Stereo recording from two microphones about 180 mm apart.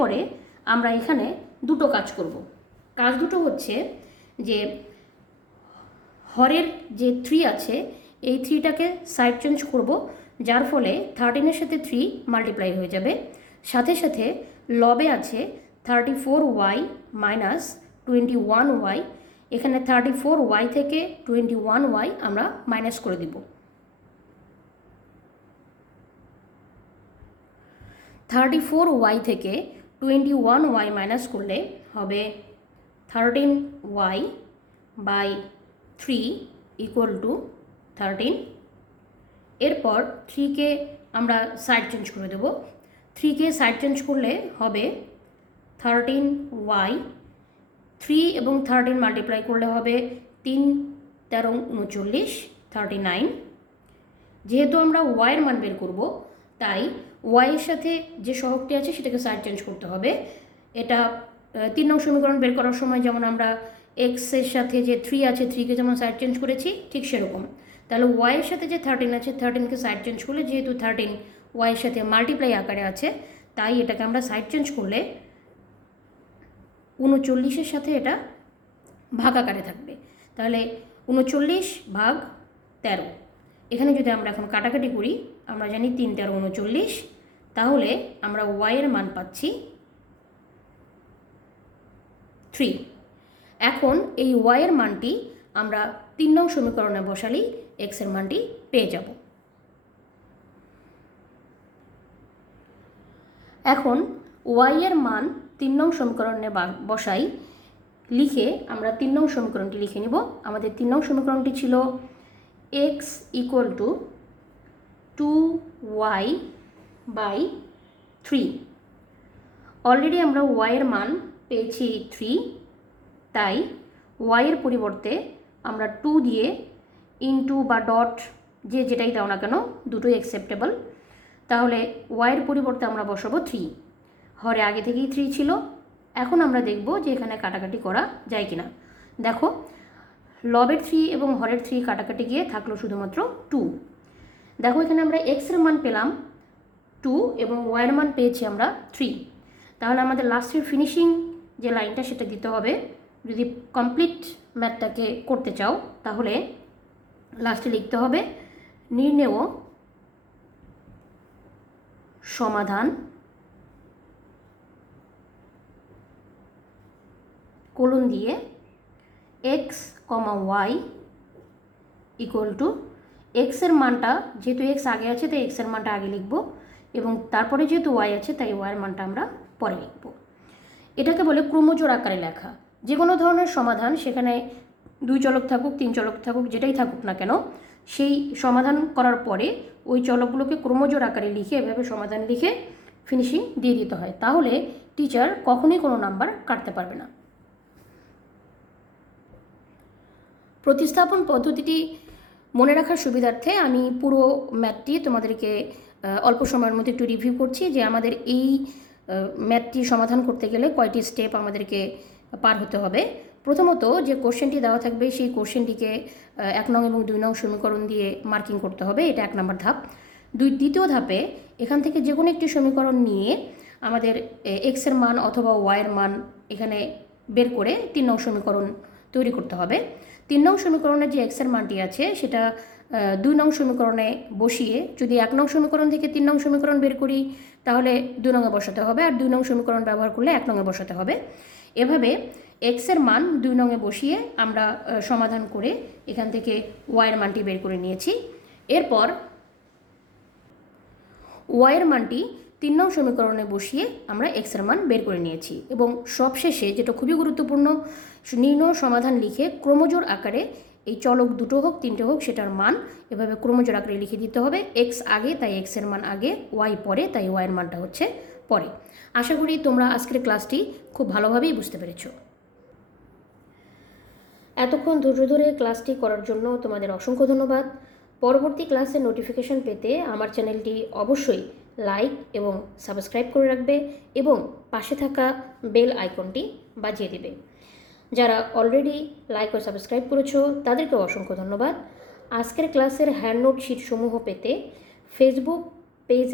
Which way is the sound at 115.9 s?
10° left (ahead or behind).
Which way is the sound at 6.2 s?
45° left (ahead or behind).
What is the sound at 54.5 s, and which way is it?
A woman's voice, 45° left (ahead or behind).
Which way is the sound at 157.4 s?
10° left (ahead or behind).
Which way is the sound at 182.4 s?
20° left (ahead or behind).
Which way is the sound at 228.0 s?
50° left (ahead or behind).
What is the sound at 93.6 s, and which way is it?
A woman's voice, 45° left (ahead or behind).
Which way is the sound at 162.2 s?
5° left (ahead or behind).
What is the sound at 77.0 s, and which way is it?
A woman's voice, 45° left (ahead or behind).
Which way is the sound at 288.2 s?
30° left (ahead or behind).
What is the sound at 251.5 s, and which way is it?
A woman's voice, 50° left (ahead or behind).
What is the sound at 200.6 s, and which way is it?
A woman's voice, 50° left (ahead or behind).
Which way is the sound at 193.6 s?
20° left (ahead or behind).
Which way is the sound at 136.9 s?
10° left (ahead or behind).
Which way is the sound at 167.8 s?
10° left (ahead or behind).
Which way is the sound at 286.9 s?
65° left (ahead or behind).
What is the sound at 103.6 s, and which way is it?
A woman's voice, 15° left (ahead or behind).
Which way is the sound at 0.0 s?
15° left (ahead or behind).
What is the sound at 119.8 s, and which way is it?
A woman's voice, 10° left (ahead or behind).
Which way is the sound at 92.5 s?
45° left (ahead or behind).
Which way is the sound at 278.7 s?
30° left (ahead or behind).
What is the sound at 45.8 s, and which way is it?
A woman's voice, 45° left (ahead or behind).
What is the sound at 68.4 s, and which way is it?
A woman's voice, 45° left (ahead or behind).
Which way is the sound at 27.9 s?
50° left (ahead or behind).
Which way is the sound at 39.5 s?
45° left (ahead or behind).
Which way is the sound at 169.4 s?
10° left (ahead or behind).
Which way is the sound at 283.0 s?
35° left (ahead or behind).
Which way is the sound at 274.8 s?
35° left (ahead or behind).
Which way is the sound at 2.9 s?
40° left (ahead or behind).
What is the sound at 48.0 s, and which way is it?
A woman's voice, 45° left (ahead or behind).